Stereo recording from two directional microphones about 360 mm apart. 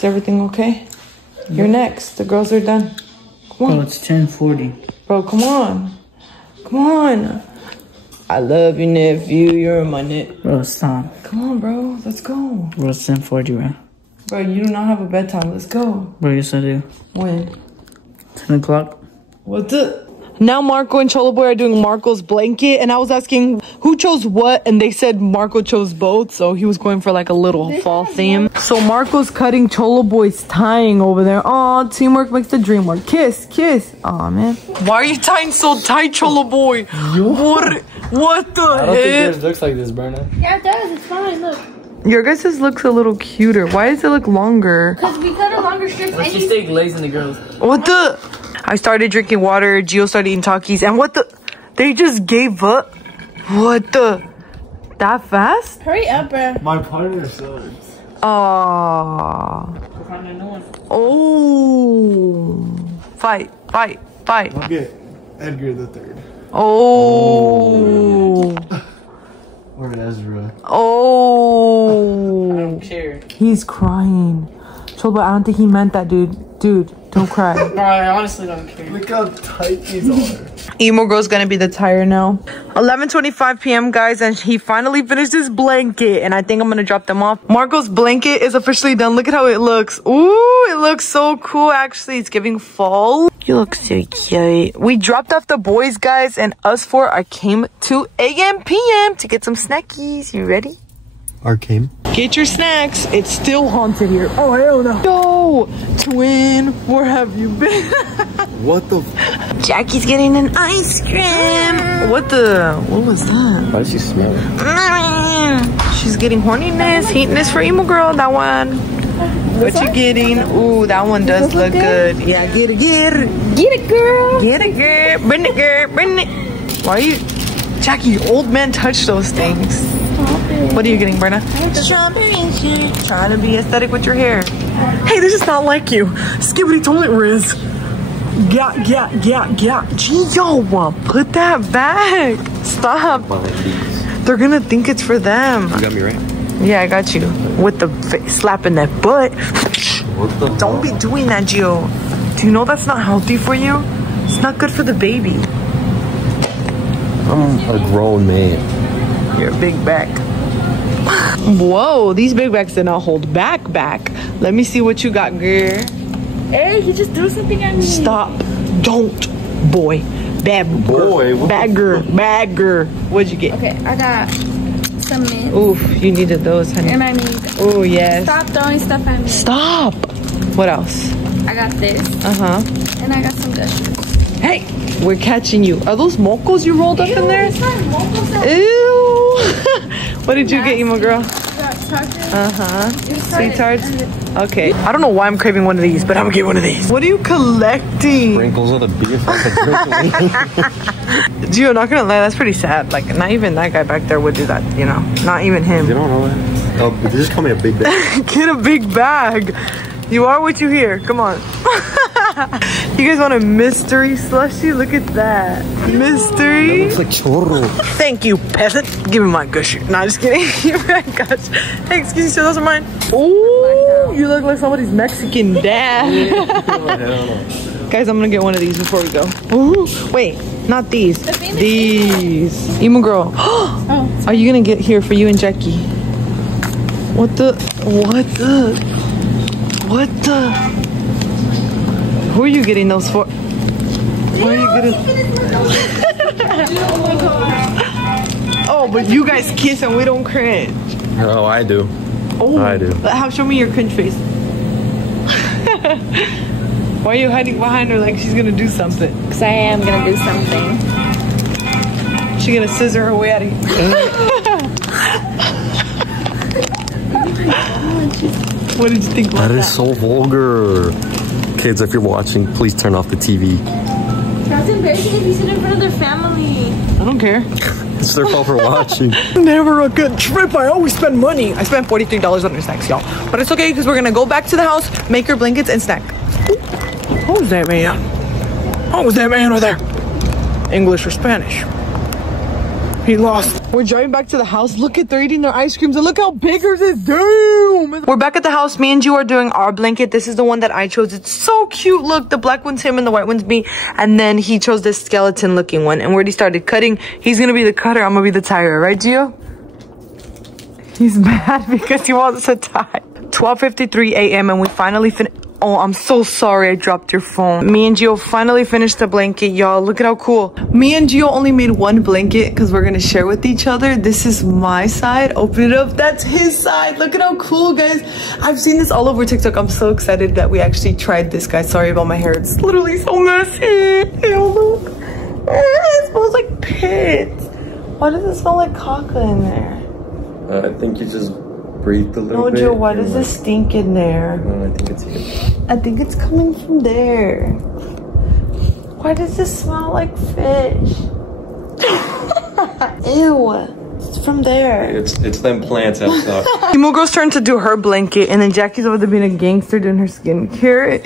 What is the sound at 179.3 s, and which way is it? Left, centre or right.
Speech, centre.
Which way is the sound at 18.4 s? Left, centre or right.
Centre.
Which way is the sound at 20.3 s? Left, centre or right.
Centre.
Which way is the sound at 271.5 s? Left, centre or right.
Centre.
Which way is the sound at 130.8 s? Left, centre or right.
Centre.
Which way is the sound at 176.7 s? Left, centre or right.
Centre.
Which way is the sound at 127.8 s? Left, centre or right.
Centre.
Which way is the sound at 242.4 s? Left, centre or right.
Right.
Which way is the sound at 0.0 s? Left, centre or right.
Centre.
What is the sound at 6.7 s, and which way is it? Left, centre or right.
Speech, centre.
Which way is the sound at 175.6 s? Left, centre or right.
Centre.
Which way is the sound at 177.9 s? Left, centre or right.
Centre.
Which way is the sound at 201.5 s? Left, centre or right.
Centre.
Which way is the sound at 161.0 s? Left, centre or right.
Centre.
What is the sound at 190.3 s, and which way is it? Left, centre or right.
Speech, centre.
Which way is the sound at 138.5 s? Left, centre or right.
Right.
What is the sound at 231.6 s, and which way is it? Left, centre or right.
Speech, centre.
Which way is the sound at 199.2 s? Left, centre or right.
Centre.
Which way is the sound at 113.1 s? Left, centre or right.
Centre.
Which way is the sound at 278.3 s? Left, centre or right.
Left.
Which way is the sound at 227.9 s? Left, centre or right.
Right.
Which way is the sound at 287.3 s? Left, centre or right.
Centre.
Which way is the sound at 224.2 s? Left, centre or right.
Centre.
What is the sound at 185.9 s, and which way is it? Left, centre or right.
Speech, centre.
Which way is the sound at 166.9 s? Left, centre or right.
Centre.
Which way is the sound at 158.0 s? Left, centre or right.
Centre.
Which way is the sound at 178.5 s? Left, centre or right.
Centre.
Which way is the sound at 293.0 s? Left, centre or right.
Centre.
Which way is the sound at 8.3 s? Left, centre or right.
Centre.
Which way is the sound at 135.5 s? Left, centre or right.
Centre.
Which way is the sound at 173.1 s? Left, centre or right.
Centre.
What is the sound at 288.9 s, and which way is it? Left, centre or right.
Speech, centre.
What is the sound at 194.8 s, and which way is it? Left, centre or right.
Speech, centre.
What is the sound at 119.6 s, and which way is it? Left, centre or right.
Speech, centre.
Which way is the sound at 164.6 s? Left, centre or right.
Centre.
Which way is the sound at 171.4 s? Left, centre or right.
Right.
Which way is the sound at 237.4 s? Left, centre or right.
Centre.